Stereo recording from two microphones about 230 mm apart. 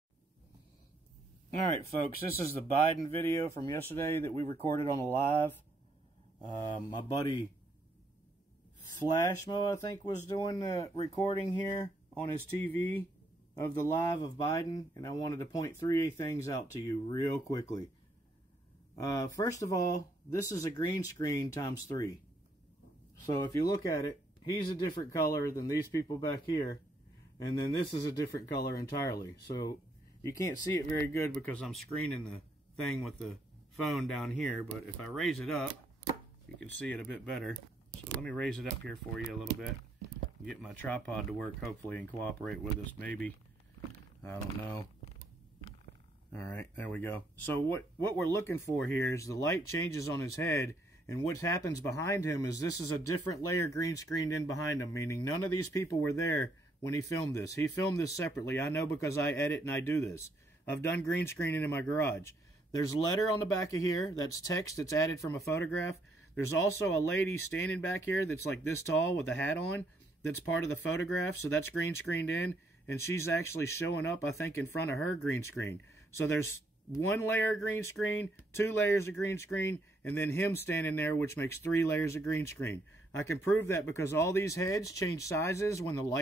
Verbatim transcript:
Alright folks, this is the Biden video from yesterday that we recorded on a live. Um, my buddy Flashmo, I think, was doing the recording here on his T V of the live of Biden, and I wanted to point three things out to you real quickly. Uh, first of all, this is a green screen times three. So if you look at it, he's a different color than these people back here, and then this is a different color entirely. So you can't see it very good because I'm screening the thing with the phone down here, but if I raise it up, you can see it a bit better. So let me raise it up here for you a little bit. Get my tripod to work, hopefully, and cooperate with us, maybe. I don't know. Alright, there we go. So what, what we're looking for here is the light changes on his head, and what happens behind him is this is a different layer green screened in behind him, meaning none of these people were there when he filmed this. He filmed this separately. I know because I edit and I do this. I've done green screening in my garage. There's letter on the back of here. That's text that's added from a photograph. There's also a lady standing back here that's like this tall with a hat on. That's part of the photograph. So that's green screened in. And she's actually showing up, I think, in front of her green screen. So there's one layer of green screen, two layers of green screen, and then him standing there, which makes three layers of green screen. I can prove that because all these heads change sizes when the light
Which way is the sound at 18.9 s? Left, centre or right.
Centre.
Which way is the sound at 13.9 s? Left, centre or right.
Centre.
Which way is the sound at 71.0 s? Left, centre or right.
Left.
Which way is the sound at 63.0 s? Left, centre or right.
Left.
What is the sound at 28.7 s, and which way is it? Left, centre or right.
Speech, centre.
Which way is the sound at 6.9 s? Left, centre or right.
Centre.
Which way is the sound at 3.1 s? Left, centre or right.
Centre.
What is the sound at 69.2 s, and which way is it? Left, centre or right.
Speech, centre.